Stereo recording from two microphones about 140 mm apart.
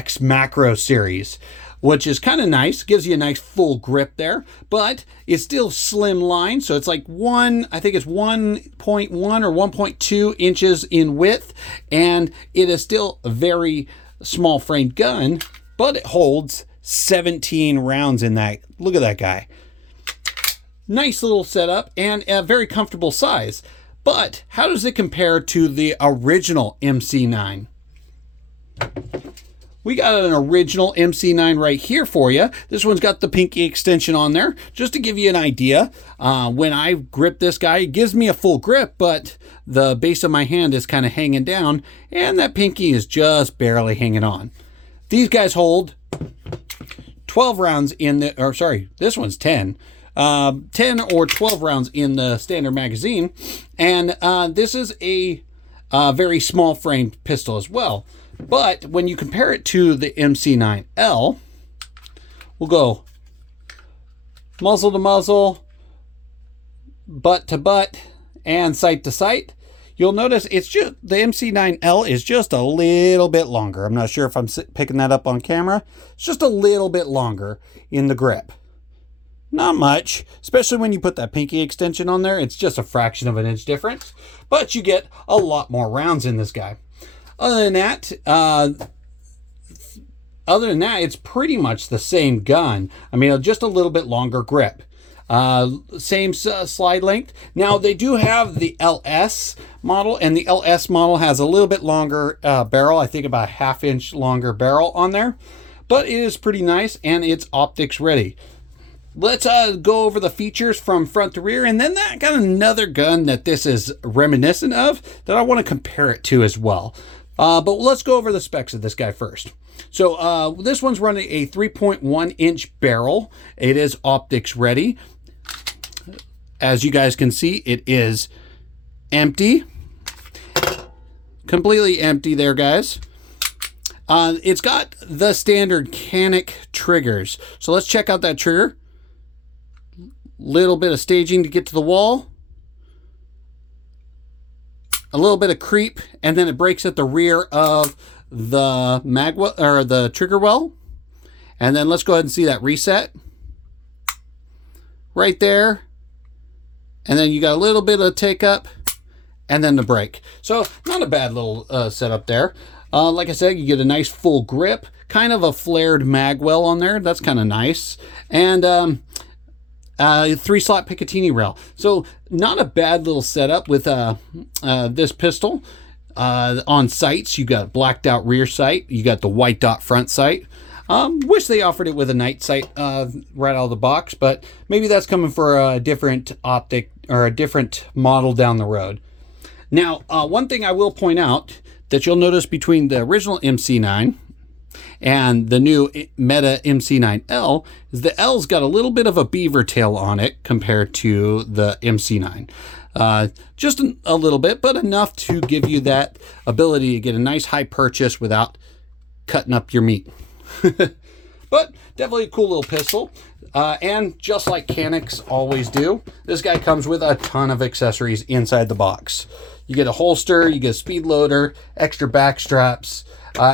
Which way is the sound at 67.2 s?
45° left (ahead or behind).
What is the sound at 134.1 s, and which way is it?
Speech, 45° left (ahead or behind).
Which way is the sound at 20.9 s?
45° left (ahead or behind).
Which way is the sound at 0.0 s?
55° left (ahead or behind).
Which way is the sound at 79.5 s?
30° left (ahead or behind).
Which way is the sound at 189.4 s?
55° left (ahead or behind).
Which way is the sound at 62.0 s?
55° left (ahead or behind).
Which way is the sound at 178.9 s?
50° left (ahead or behind).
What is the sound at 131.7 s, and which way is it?
Speech, 40° left (ahead or behind).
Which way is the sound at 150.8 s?
25° left (ahead or behind).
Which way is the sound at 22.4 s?
50° left (ahead or behind).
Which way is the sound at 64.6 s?
45° left (ahead or behind).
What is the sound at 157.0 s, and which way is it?
Speech, 40° left (ahead or behind).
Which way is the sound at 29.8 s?
65° left (ahead or behind).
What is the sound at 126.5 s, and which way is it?
Speech, 55° left (ahead or behind).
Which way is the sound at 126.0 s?
50° left (ahead or behind).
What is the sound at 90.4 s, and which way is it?
Speech, 45° left (ahead or behind).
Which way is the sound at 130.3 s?
45° left (ahead or behind).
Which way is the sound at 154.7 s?
35° left (ahead or behind).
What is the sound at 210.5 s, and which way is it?
Speech, 50° left (ahead or behind).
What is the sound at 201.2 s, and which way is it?
Speech, 45° left (ahead or behind).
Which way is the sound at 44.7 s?
50° left (ahead or behind).